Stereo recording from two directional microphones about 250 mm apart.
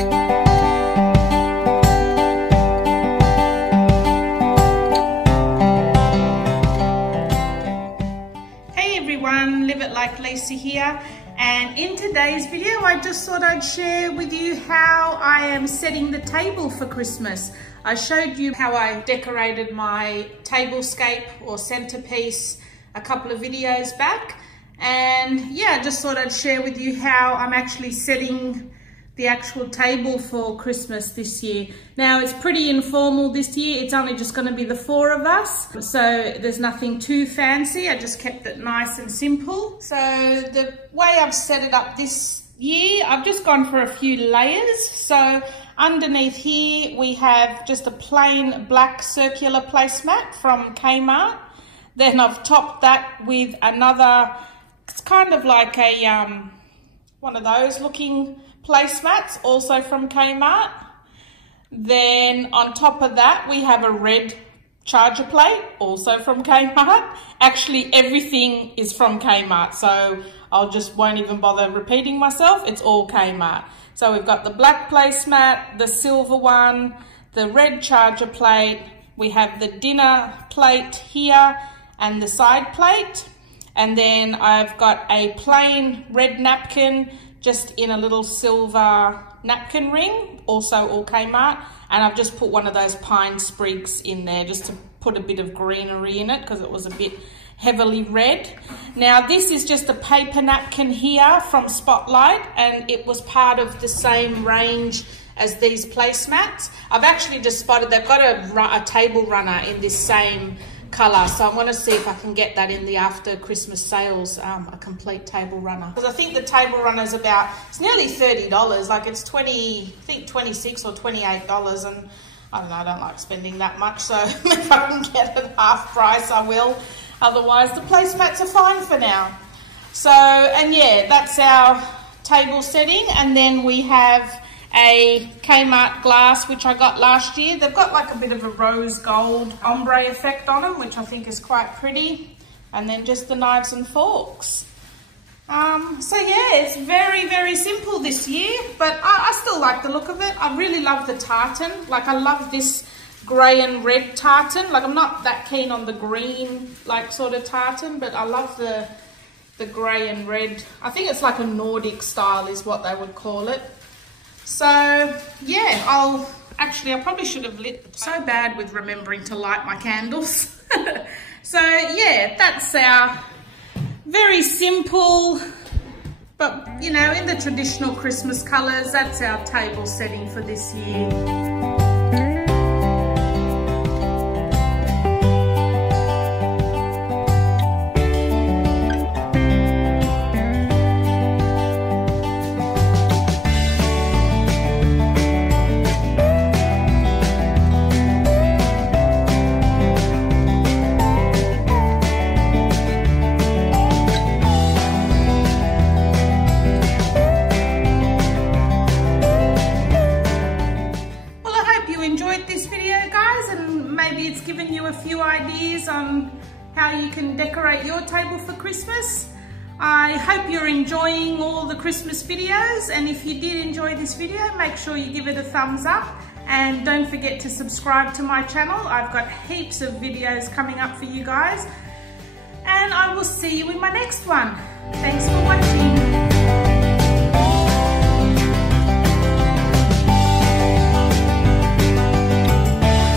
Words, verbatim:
Live It Like Lacey here, and in today's video I just thought I'd share with you how I am setting the table for Christmas. I showed you how I decorated my tablescape or centerpiece a couple of videos back, and yeah, I just thought I'd share with you how I'm actually setting the actual table for Christmas this year. Now it's pretty informal this year. It's only just going to be the four of us, so there's nothing too fancy. I just kept it nice and simple. So the way I've set it up this year, I've just gone for a few layers. So underneath here we have just a plain black circular placemat from Kmart. Then I've topped that with another, it's kind of like a um, one of those looking placemats, also from Kmart. Then on top of that we have a red charger plate, also from Kmart. Actually everything is from Kmart, so I'll just won't even bother repeating myself. It's all Kmart. So we've got the black placemat, the silver one, the red charger plate, we have the dinner plate here and the side plate, and then I've got a plain red napkin just in a little silver napkin ring, also all Kmart, and I've just put one of those pine sprigs in there just to put a bit of greenery in it because it was a bit heavily red. Now this is just a paper napkin here from Spotlight, and it was part of the same range as these placemats. I've actually just spotted they've got a, a table runner in this same colour, so I'm going to see if I can get that in the after Christmas sales, um, a complete table runner, because I think the table runner is about, it's nearly thirty dollars, like it's twenty, I think twenty-six or twenty-eight dollars, and I don't know, I don't like spending that much, so if I can get it half price I will, otherwise the placemats are fine for now. So, and yeah, that's our table setting, and then we have a Kmart glass which I got last year. They've got like a bit of a rose gold ombre effect on them, which I think is quite pretty, and then just the knives and forks. Um, so yeah, it's very very simple this year, but I, I still like the look of it. I really love the tartan. Like I love this grey and red tartan. Like I'm not that keen on the green like sort of tartan, but I love the the grey and red. I think it's like a Nordic style is what they would call it. So yeah, I'll actually, I probably should have lit, so bad with remembering to light my candles. So yeah, that's our very simple, but you know, in the traditional Christmas colours, that's our table setting for this year. Given you a few ideas on how you can decorate your table for Christmas. I hope you're enjoying all the Christmas videos, and if you did enjoy this video, make sure you give it a thumbs up, and don't forget to subscribe to my channel. I've got heaps of videos coming up for you guys, and I will see you in my next one. Thanks for watching.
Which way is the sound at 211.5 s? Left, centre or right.
Centre.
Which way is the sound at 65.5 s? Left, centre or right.
Centre.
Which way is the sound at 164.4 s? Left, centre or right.
Centre.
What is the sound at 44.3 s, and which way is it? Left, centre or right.
A woman's voice, centre.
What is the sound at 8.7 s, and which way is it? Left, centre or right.
A woman's voice, centre.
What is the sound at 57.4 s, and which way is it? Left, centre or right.
A woman's voice, centre.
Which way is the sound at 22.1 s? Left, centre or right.
Centre.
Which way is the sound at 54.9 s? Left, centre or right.
Right.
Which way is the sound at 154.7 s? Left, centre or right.
Centre.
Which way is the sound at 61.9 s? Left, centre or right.
Right.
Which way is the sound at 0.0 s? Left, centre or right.
Centre.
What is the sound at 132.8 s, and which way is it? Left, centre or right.
A woman's voice, centre.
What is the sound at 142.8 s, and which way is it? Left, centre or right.
A woman's voice, centre.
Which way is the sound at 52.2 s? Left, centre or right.
Centre.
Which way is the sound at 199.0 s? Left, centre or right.
Centre.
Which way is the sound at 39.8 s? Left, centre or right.
Centre.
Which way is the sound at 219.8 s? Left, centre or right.
Centre.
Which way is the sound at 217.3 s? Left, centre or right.
Centre.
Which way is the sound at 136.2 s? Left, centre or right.
Centre.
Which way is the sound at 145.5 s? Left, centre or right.
Centre.